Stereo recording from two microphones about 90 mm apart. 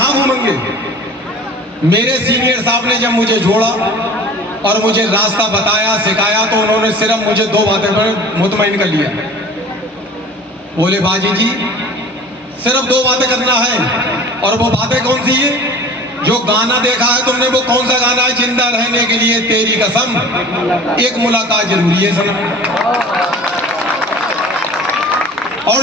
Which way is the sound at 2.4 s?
25° right (ahead or behind).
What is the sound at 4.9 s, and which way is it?
A man's voice, 20° right (ahead or behind).